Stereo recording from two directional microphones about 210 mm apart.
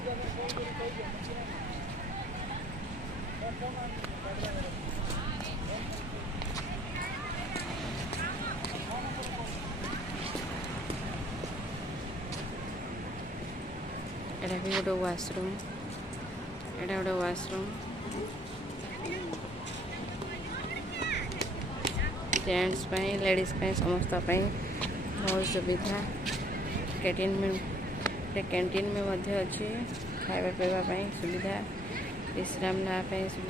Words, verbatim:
এটা ବି ଗୋଟେ ୱାସରୁମ୍ এটা ଗୋଟେ ୱାସରୁମ୍ जेंट्स ପାଇଁ लेडीज ପାଇଁ ସମସ୍ତ ପାଇଁ बहुत सुविधा कैंटीन में कैंटीन में मध्य अच्छी खाଇବା ପିଇବା ପାଇଁ सुविधा विश्राम ना सुविधा।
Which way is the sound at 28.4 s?
5° left (ahead or behind).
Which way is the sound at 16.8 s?
Centre (ahead or behind).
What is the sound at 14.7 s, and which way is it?
Speech, centre (ahead or behind).